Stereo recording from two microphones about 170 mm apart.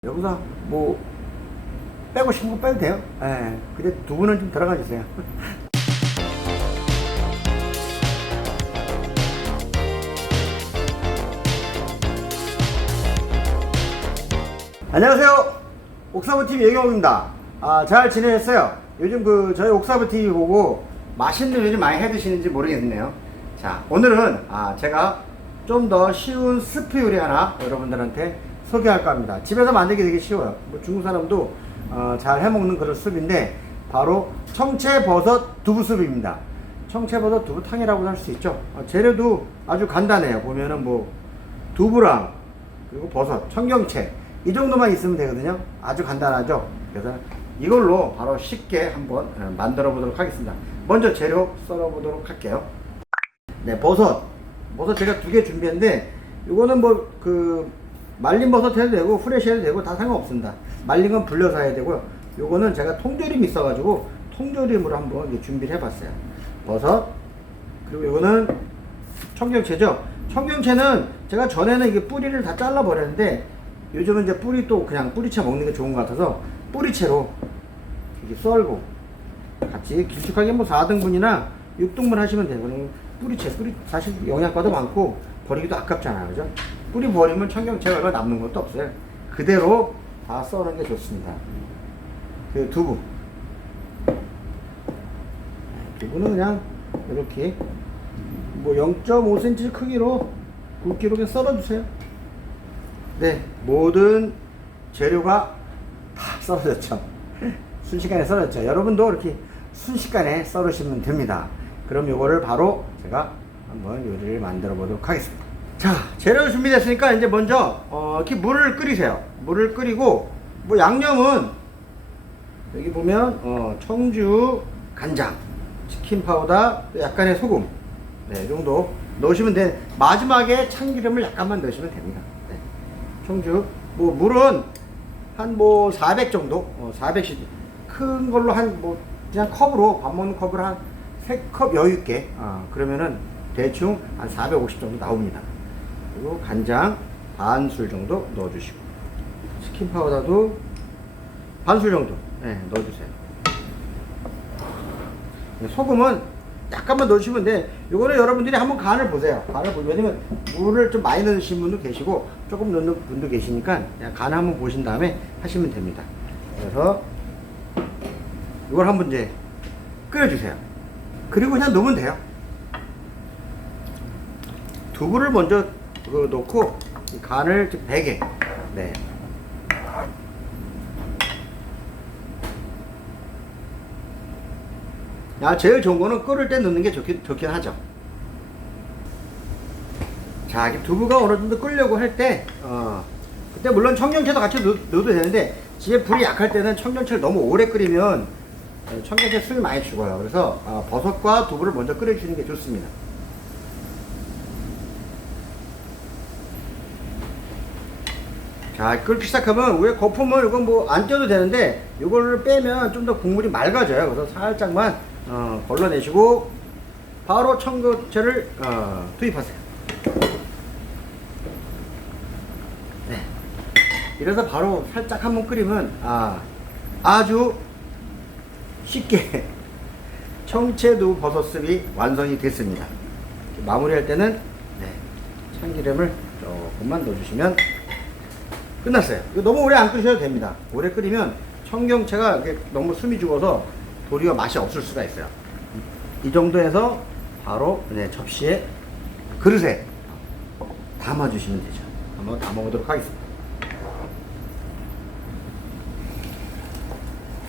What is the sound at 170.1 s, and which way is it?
Speech, 10° right (ahead or behind).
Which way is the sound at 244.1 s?
Centre (ahead or behind).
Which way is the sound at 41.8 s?
10° right (ahead or behind).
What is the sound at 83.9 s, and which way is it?
Speech, 15° right (ahead or behind).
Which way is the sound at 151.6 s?
5° left (ahead or behind).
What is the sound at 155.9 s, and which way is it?
A man's voice, centre (ahead or behind).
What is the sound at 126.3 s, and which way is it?
Speech, 5° right (ahead or behind).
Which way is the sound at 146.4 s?
10° right (ahead or behind).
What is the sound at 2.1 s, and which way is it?
A man's voice, 15° right (ahead or behind).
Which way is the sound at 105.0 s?
15° right (ahead or behind).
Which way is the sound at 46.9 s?
15° right (ahead or behind).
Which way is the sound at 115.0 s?
15° right (ahead or behind).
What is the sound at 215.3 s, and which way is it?
A man's voice, 5° right (ahead or behind).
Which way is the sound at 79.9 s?
10° right (ahead or behind).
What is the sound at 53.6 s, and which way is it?
A man's voice, 20° right (ahead or behind).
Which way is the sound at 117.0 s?
5° right (ahead or behind).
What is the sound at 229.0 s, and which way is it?
A man's voice, 10° right (ahead or behind).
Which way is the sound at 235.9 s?
Centre (ahead or behind).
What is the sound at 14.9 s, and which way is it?
A man's voice, 20° right (ahead or behind).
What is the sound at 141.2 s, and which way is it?
A man's voice, 15° right (ahead or behind).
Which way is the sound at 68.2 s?
15° right (ahead or behind).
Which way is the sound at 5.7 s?
Centre (ahead or behind).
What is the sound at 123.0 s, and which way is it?
Speech, 5° right (ahead or behind).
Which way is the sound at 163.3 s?
15° right (ahead or behind).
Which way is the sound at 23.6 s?
10° right (ahead or behind).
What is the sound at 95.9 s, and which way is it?
Speech, 20° right (ahead or behind).